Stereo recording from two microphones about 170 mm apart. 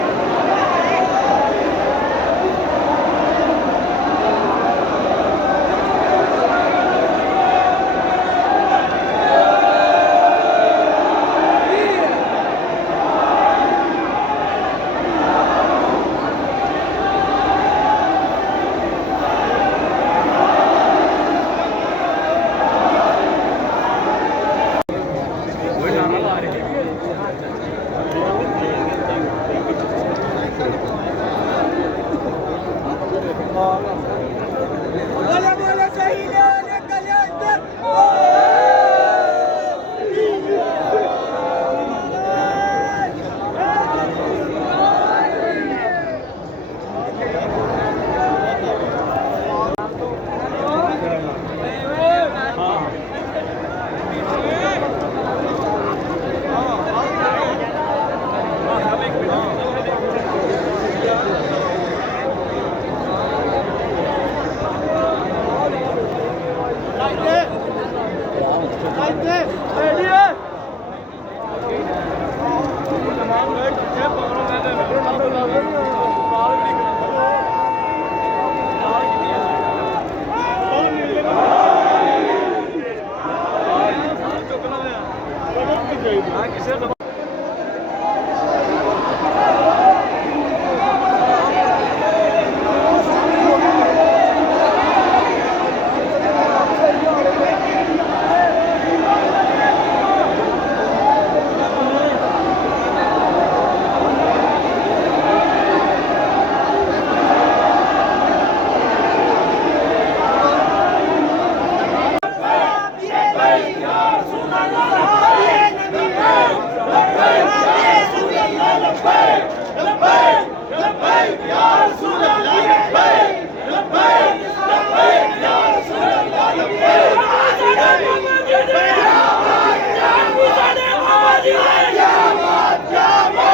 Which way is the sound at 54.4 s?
Centre (ahead or behind).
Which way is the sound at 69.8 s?
10° right (ahead or behind).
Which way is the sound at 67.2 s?
10° left (ahead or behind).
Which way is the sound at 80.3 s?
10° right (ahead or behind).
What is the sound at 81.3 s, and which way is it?
Crowd, 5° right (ahead or behind).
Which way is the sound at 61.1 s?
35° right (ahead or behind).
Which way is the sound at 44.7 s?
80° right.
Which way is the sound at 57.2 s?
5° right (ahead or behind).